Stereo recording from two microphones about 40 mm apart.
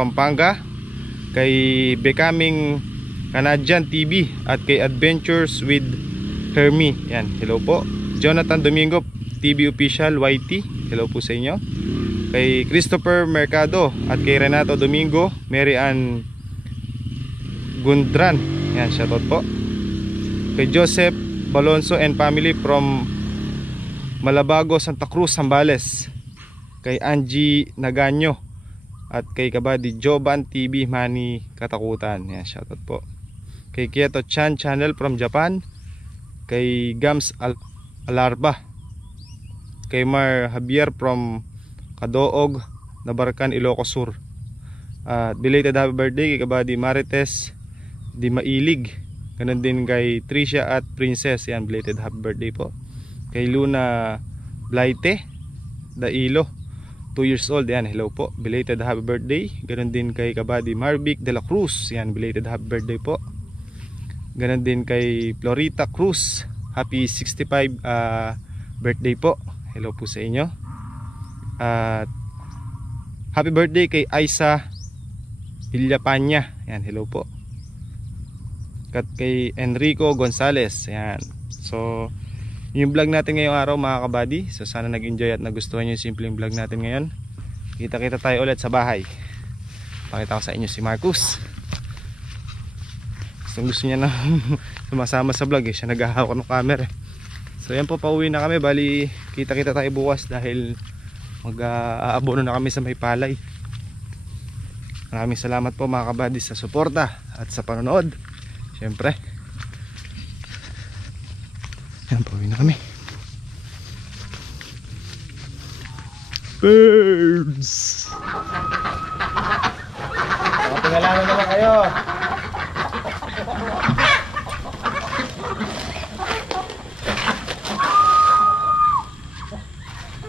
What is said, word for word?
Pampanga, kay Becoming Canadian T V at kay Adventures with Hermie. Yan, hello po. Jonathan Domingo T V Official Y T, hello po sa inyo. Kay Christopher Mercado at kay Renato Domingo, Mary Ann Gundran, yan, shoutout po. Kay Joseph Balonso and family from Malabago, Santa Cruz, Zambales. Kay Angie Naganyo at kay Kabady Joban T V Mani Katakutan, yan, shoutout po. Kay Kieto Chan Channel from Japan. Kay Gams Al Alarba. Kay Mar Javier from Kadoog, Nabarkan, Ilocos Sur. uh, Belated happy birthday kay Kabady Marites Di Mailig. Ganun din kay Tricia at Princess, yan, belated happy birthday po. Kay Luna Blaite Dailo, two years old, yan, hello po, belated happy birthday. Ganun din kay Kabady Marvic de la Cruz, yan, belated happy birthday po. Ganun din kay Florita Cruz, happy sixty-five uh, birthday po, hello po sa inyo. At uh, happy birthday kay Aisa Illapanya, yan, hello po. At kay Enrico Gonzales, yan. So yung vlog natin ngayong araw mga kabady, so sana nag-enjoy at nagustuhan nyo yung simpleng vlog natin ngayon. Kita-kita tayo ulit sa bahay. Pakita ko sa inyo si Marcus. Gusto, gusto niya na sumasama sa vlog eh. Siya naghahawak ng camera eh. So yan po, pauwi na kami. Bali kita-kita tayo bukas dahil mag-aabono na kami sa may palay. Maraming salamat po mga kabady sa suporta at sa panonood. Siyempre yan, pauwi na kami. Birds! Pangalaman naman kayo.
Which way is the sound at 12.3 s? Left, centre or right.
Right.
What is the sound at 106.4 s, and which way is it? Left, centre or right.
Speech, right.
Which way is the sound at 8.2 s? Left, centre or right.
Right.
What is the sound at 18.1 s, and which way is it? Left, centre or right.
A man's voice, right.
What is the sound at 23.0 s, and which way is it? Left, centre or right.
Vehicle, right.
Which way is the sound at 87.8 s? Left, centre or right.
Right.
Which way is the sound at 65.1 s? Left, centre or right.
Right.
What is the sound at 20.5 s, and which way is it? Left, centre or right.
A man's voice, right.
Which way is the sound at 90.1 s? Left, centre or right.
Right.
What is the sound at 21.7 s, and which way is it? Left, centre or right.
Speech, right.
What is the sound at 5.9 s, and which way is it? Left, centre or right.
Vehicle, right.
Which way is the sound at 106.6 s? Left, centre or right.
Right.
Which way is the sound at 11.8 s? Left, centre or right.
Right.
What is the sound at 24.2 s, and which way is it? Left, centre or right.
Speech, right.